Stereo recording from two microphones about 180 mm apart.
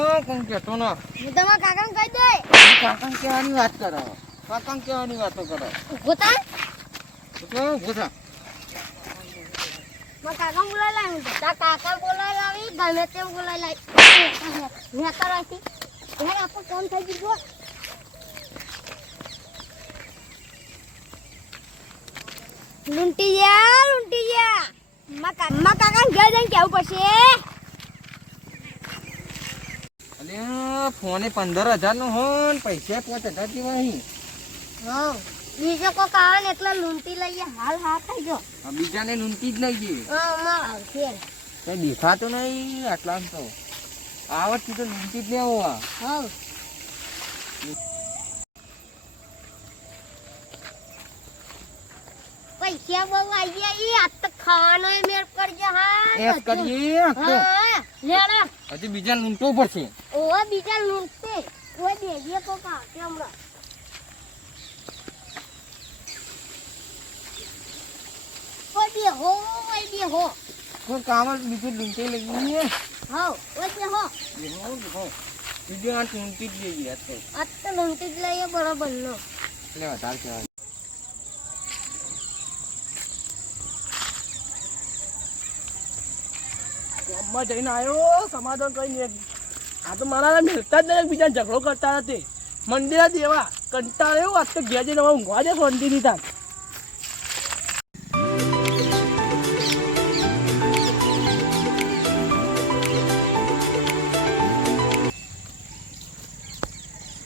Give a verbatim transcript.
કોણ કેતો ના હું તમારા કાકાને કહી દે કાકાને કહેવાની વાત કરો કાકાને કહેવાની વાતો કરો ઉભો થા ઉઠો ઉભો થા મારા કાકા બોલાય લાવી તા કાકા બોલાય લાવી ગમે તેમ બોલાય લાવી મેં કરાતી યાર આપણો કામ થઈ ગયો લુંટિયા લુંટિયા માં કાકા માં કાકાને ઘરે જઈને કેવું પડશે અલે ફોને પંદર હજાર નો હોન પૈસા પાંચ હજાર જેવા અહીં હા બીજો કોક આવે ને એટલે લુંટી લઈએ હાલ હા થઈ ગયો બીજાને લુંટી જ લઈએ હા માં આવશે કઈ દેખાતો નહીં આટલા તો આવડતી તો લુંટી જ લેવો હા પૈસા બહુ આવી ગયા આ તો ખાવાનો મેળ કરજો હા એસ કરીએ હા લેડા હજી બીજા લૂંટો પડશે ઓ બીજા લૂંટે કોઈ દેજે કોકા કેમરા કોઈ દે હો કોઈ દે હો કોઈ કામ બીજું લૂંટે લઈએ હા કોઈ દે હો હો હો બીજું આ લૂંટી જ લઈએ આ તો આ તો લૂંટી જ લઈએ બરાબર નો લે વધાર કહેવાય ગામમાં જઈને આવ્યો સમાધાન કરીને આ તો મારા મળતા જ નહીં બીજા ઝઘડો કરતા નથી મંદિર જ એવા કંટાળે એવું આજ તો ઘેર જઈને ઊંઘવા દે શાંતિથી તાર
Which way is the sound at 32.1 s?
40° left (ahead or behind).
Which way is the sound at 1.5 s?
25° left (ahead or behind).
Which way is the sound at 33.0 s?
25° left (ahead or behind).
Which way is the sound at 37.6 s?
5° right (ahead or behind).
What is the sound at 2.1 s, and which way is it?
Whip, 15° left (ahead or behind).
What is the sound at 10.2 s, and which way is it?
Speech, 10° left (ahead or behind).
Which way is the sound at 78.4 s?
15° left (ahead or behind).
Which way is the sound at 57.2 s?
35° left (ahead or behind).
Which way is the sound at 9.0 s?
Centre (ahead or behind).